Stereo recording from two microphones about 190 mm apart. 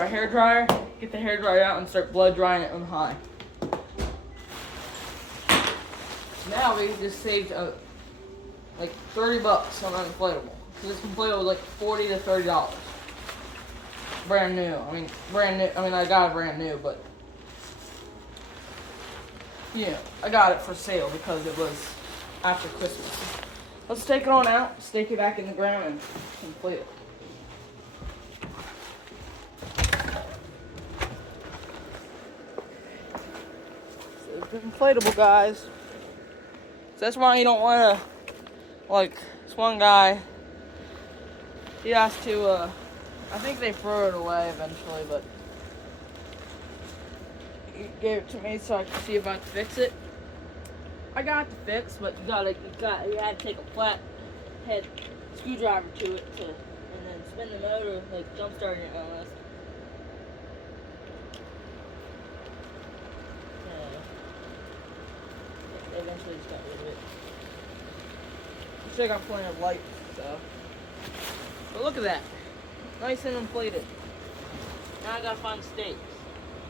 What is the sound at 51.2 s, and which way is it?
Speech, 10° right (ahead or behind).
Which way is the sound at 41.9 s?
Centre (ahead or behind).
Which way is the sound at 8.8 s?
20° left (ahead or behind).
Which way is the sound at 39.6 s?
10° left (ahead or behind).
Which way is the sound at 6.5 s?
20° left (ahead or behind).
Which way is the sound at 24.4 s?
30° right (ahead or behind).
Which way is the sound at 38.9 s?
Centre (ahead or behind).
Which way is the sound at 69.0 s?
20° right (ahead or behind).